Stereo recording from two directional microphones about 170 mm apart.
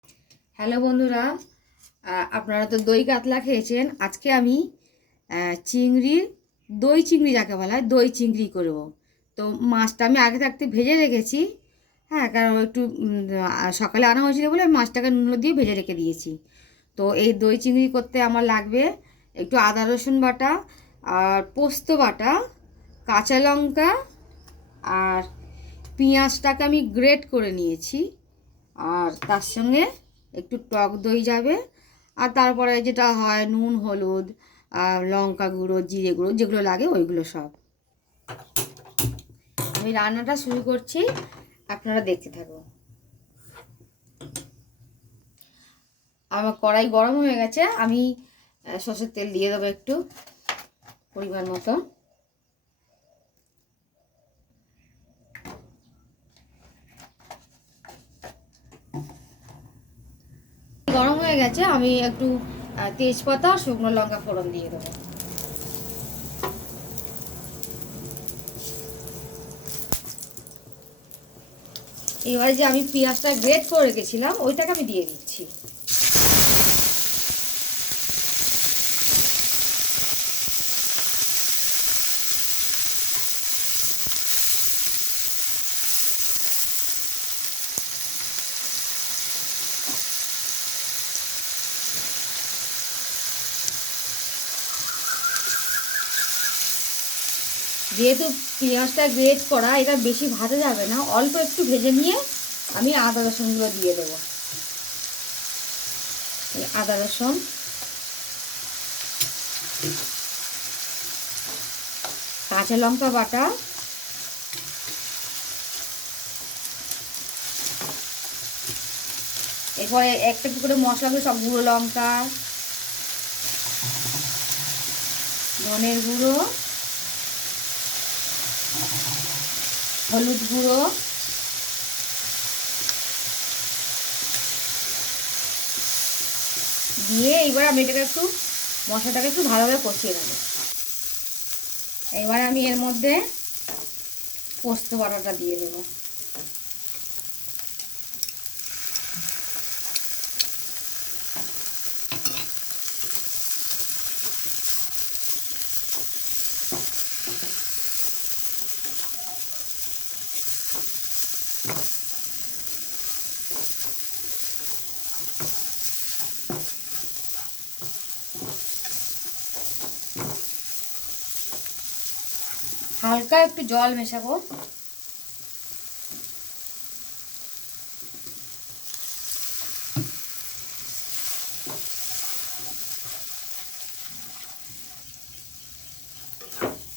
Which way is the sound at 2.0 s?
75° left (ahead or behind).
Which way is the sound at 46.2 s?
40° left (ahead or behind).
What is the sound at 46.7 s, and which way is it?
Speech, 60° left (ahead or behind).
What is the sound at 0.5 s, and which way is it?
Speech, 70° left (ahead or behind).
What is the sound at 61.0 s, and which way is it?
A woman's voice, 45° left (ahead or behind).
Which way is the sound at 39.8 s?
85° left.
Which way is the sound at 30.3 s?
75° left (ahead or behind).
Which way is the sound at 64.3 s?
55° left (ahead or behind).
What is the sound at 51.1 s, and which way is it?
Speech, 55° left (ahead or behind).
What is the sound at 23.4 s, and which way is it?
Speech, 75° left (ahead or behind).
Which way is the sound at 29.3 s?
90° left.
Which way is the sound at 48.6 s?
40° left (ahead or behind).